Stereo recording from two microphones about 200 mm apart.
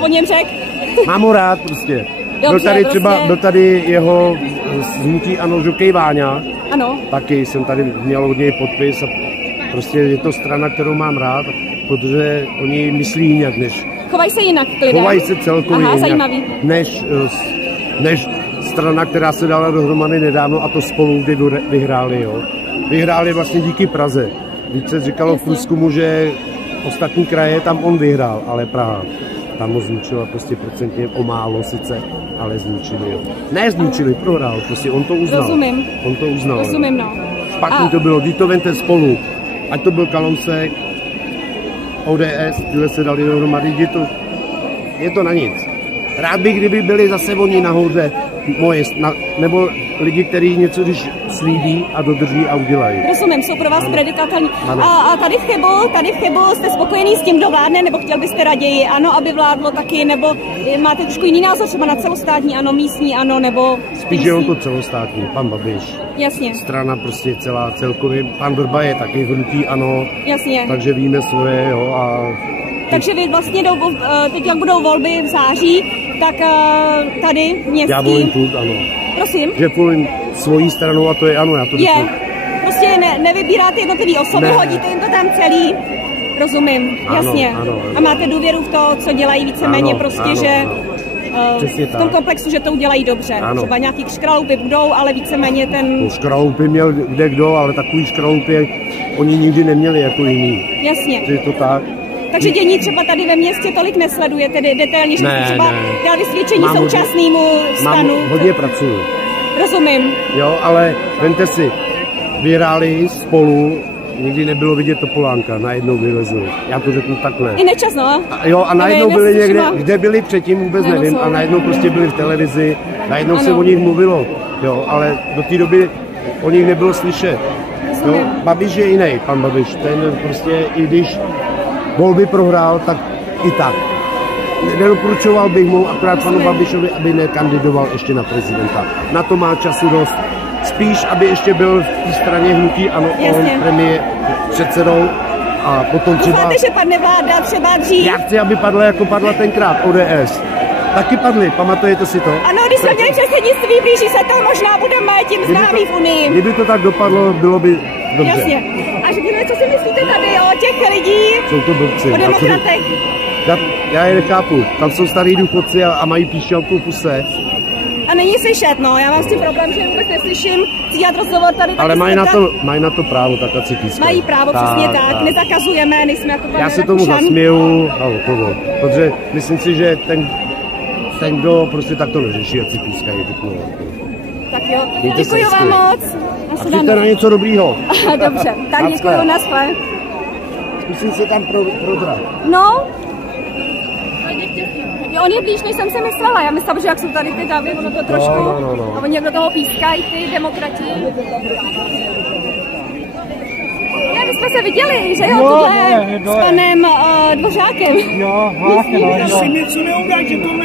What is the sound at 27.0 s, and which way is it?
A man's voice, 15° left (ahead or behind).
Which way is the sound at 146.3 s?
35° left (ahead or behind).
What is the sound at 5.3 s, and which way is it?
Speech, 10° left (ahead or behind).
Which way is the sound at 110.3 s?
Centre (ahead or behind).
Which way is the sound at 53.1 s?
35° left (ahead or behind).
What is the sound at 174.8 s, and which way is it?
A woman's voice, 40° left (ahead or behind).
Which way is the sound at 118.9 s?
25° left (ahead or behind).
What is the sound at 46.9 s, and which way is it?
Speech, 5° left (ahead or behind).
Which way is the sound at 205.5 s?
30° left (ahead or behind).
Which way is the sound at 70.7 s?
5° left (ahead or behind).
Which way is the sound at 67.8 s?
Centre (ahead or behind).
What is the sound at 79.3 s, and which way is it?
Speech, 10° left (ahead or behind).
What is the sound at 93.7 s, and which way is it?
A woman's voice, 35° left (ahead or behind).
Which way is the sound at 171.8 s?
10° right (ahead or behind).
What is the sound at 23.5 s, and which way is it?
A man's voice, 10° left (ahead or behind).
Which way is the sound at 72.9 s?
35° left (ahead or behind).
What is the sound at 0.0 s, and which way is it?
A woman's voice, 30° left (ahead or behind).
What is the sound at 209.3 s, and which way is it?
A man's voice, 45° left (ahead or behind).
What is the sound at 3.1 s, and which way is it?
A woman's voice, 25° left (ahead or behind).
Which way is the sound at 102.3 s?
35° left (ahead or behind).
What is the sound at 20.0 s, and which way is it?
Speech, 15° left (ahead or behind).